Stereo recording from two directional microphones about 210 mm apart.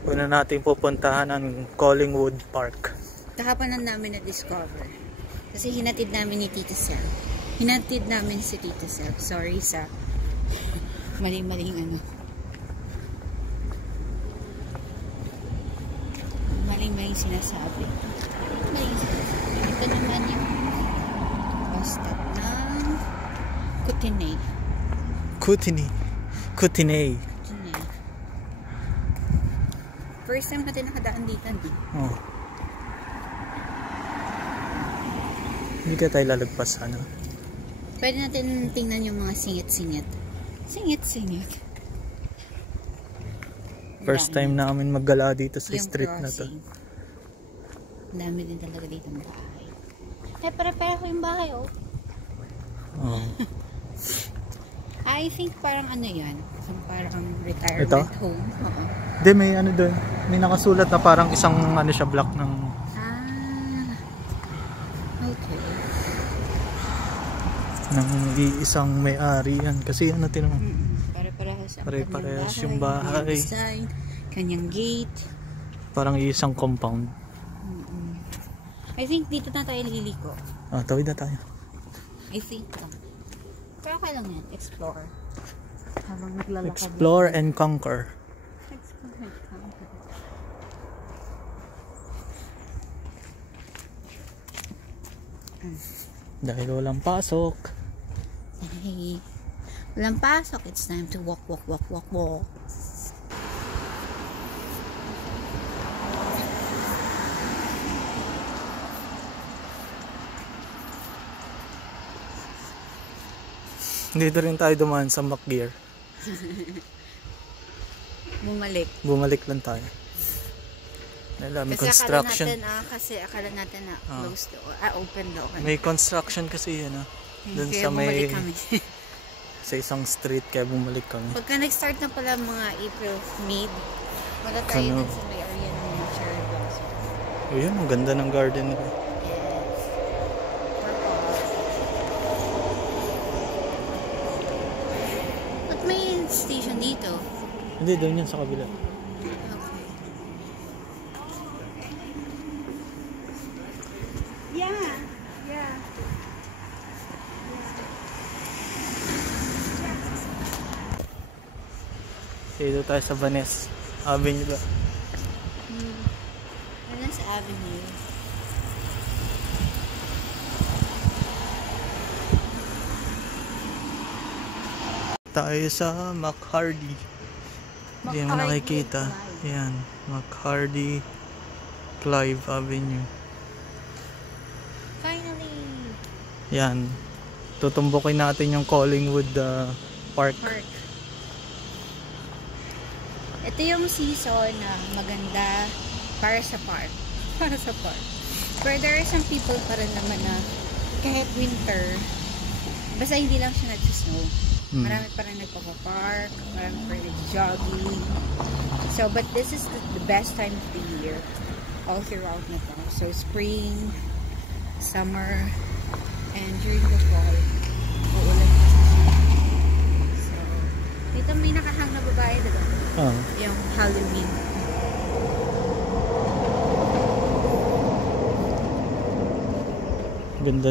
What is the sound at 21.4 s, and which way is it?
Vehicle, 20° right (ahead or behind).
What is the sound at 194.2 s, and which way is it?
Vehicle, 40° right (ahead or behind).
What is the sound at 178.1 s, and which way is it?
Speech, centre (ahead or behind).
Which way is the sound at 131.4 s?
55° left (ahead or behind).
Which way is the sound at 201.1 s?
30° right (ahead or behind).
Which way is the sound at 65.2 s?
50° right (ahead or behind).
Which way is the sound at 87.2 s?
10° right (ahead or behind).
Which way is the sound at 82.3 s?
40° right (ahead or behind).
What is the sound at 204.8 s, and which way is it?
Speech, 45° right (ahead or behind).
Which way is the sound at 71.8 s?
10° right (ahead or behind).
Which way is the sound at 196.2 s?
45° right (ahead or behind).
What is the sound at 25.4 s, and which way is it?
Speech, centre (ahead or behind).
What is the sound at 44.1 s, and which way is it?
Speech, 10° right (ahead or behind).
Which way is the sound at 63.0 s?
50° right (ahead or behind).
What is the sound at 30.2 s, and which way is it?
A woman's voice, 45° right (ahead or behind).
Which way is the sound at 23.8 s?
35° right (ahead or behind).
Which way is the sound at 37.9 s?
45° right (ahead or behind).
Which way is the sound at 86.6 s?
30° right (ahead or behind).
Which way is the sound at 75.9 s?
10° right (ahead or behind).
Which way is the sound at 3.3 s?
45° right (ahead or behind).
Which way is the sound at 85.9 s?
10° right (ahead or behind).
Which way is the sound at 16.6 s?
35° right (ahead or behind).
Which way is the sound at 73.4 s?
40° right (ahead or behind).